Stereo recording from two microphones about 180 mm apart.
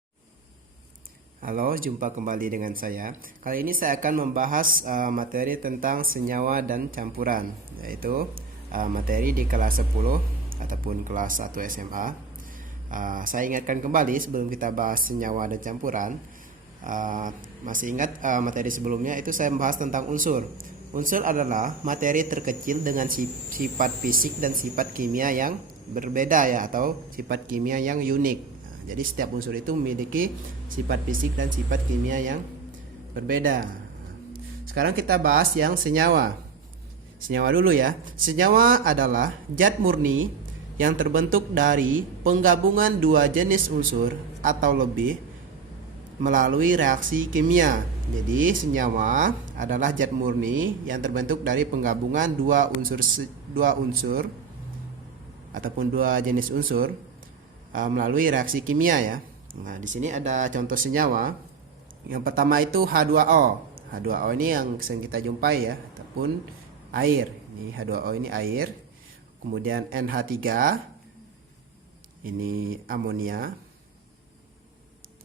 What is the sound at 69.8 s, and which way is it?
A man's voice, 55° right (ahead or behind).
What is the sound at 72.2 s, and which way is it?
A man's voice, 55° right (ahead or behind).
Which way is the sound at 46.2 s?
45° right (ahead or behind).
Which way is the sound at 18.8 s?
50° right (ahead or behind).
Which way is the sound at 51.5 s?
50° right (ahead or behind).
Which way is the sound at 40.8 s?
50° right (ahead or behind).